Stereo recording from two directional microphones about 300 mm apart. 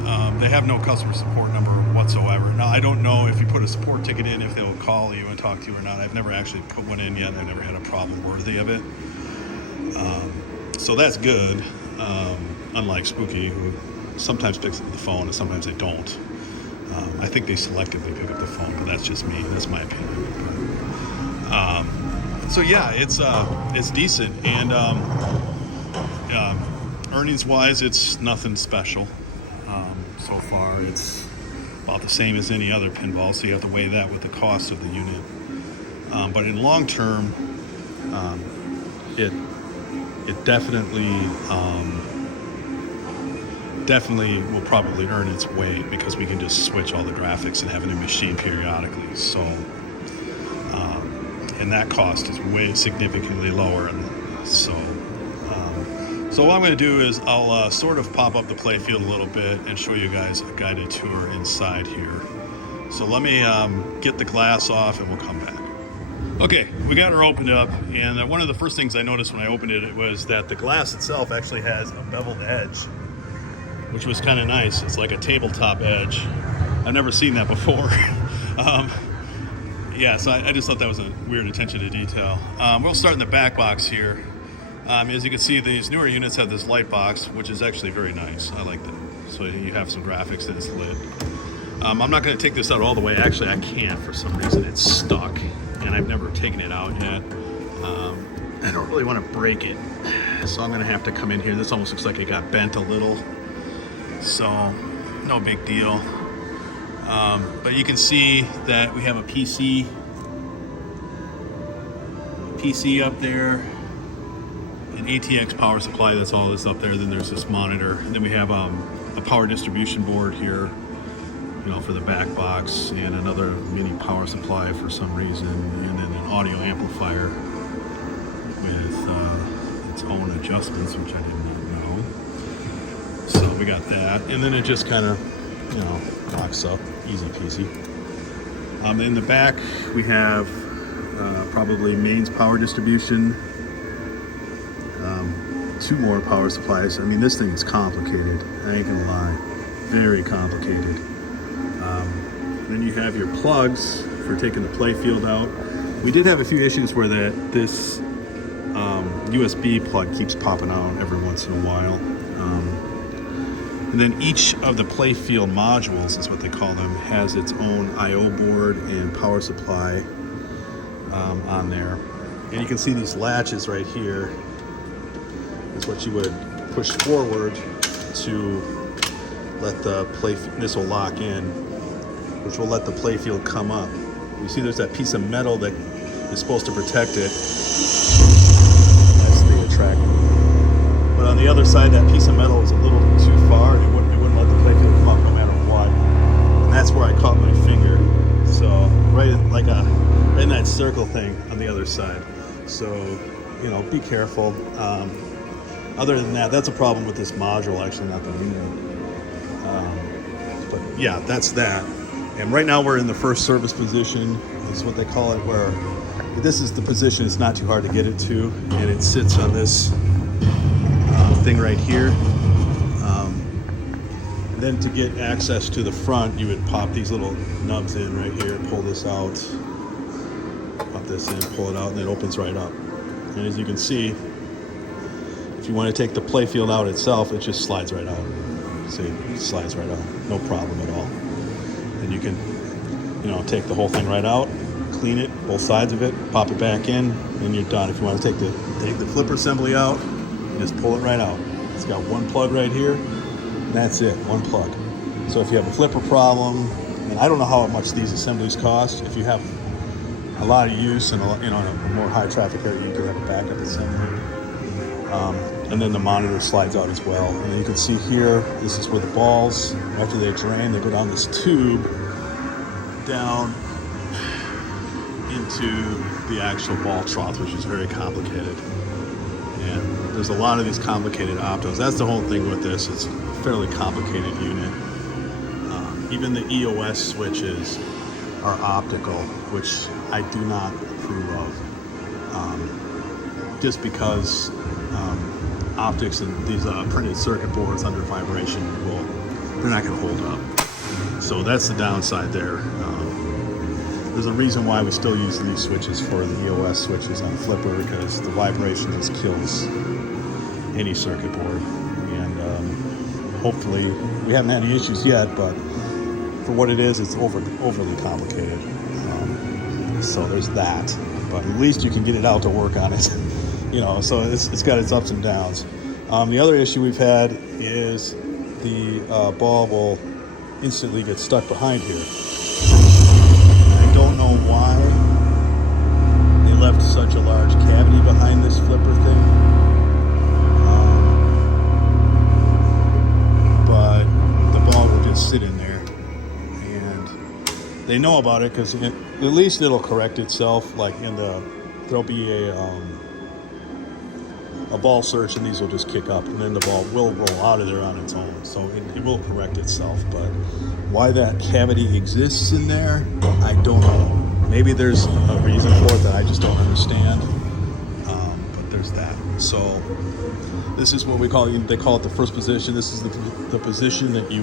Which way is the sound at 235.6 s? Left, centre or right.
Centre.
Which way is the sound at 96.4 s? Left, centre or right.
Centre.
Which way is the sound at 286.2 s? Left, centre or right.
Centre.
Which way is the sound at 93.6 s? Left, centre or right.
Centre.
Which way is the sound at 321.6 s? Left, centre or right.
Centre.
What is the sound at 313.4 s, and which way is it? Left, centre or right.
Speech, centre.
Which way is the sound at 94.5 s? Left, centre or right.
Centre.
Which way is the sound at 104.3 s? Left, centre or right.
Left.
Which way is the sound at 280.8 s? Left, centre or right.
Centre.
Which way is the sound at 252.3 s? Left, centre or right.
Centre.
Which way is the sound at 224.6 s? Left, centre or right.
Centre.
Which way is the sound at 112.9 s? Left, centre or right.
Left.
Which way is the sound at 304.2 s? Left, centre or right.
Centre.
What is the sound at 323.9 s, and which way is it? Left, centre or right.
Speech, centre.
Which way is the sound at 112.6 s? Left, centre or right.
Centre.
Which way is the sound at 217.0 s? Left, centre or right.
Centre.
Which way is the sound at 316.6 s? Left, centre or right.
Centre.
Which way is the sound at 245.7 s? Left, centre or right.
Centre.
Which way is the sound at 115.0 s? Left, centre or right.
Left.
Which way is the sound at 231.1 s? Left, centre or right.
Centre.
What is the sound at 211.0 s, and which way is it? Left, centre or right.
Speech, centre.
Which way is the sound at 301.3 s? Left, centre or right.
Centre.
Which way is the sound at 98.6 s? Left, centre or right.
Centre.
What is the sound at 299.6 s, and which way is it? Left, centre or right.
Speech, centre.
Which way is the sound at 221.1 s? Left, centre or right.
Centre.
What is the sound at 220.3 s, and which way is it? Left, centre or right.
Music, centre.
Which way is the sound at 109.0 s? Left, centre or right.
Left.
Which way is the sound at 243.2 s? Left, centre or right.
Centre.